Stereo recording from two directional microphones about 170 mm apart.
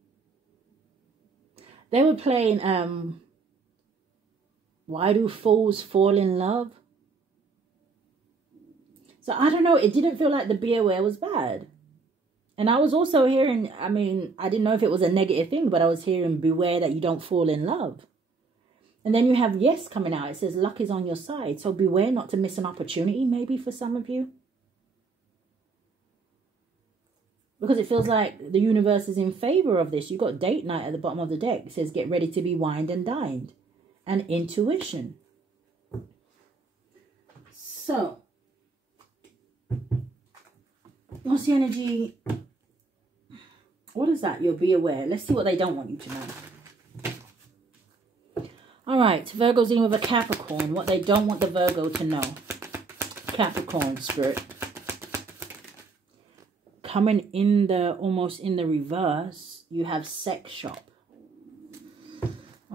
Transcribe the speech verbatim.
They were playing, um, Why Do Fools Fall in Love? So I don't know. It didn't feel like the Be Aware was bad. And I was also hearing, I mean, I didn't know if it was a negative thing, but I was hearing beware that you don't fall in love. And then you have Yes coming out. It says luck is on your side. So beware not to miss an opportunity maybe for some of you. Because it feels like the universe is in favor of this. You've got date night at the bottom of the deck. It says get ready to be wined and dined. And intuition. So, what's the energy? What is that? You'll be aware. Let's see what they don't want you to know. All right, Virgo's dealing with a Capricorn. What they don't want the Virgo to know. Capricorn spirit. Coming in the, almost in the reverse, you have sex shop.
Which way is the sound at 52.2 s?
15° right (ahead or behind).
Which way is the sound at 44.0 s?
25° right (ahead or behind).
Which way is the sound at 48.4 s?
30° right (ahead or behind).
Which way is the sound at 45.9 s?
15° right (ahead or behind).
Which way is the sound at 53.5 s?
15° right (ahead or behind).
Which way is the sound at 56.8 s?
35° right (ahead or behind).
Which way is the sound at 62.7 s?
30° right (ahead or behind).